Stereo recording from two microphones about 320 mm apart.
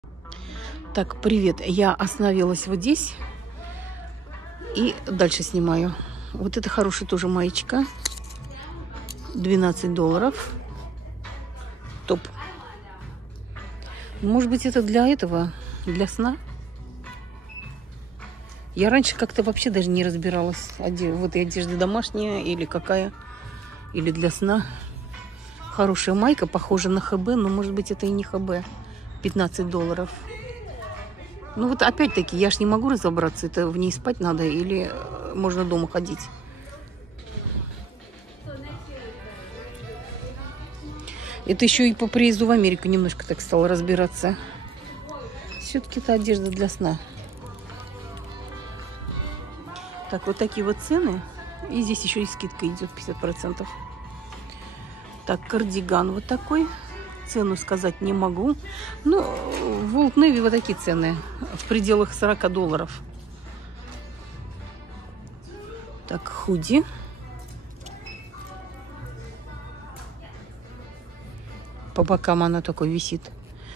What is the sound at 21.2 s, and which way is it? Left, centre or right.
Speech, centre.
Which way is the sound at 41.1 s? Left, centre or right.
Centre.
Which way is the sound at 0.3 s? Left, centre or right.
Centre.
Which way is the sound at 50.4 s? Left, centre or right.
Centre.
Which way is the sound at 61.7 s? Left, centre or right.
Centre.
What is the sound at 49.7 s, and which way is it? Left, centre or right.
Run, centre.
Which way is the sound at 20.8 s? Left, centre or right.
Right.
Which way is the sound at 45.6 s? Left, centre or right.
Centre.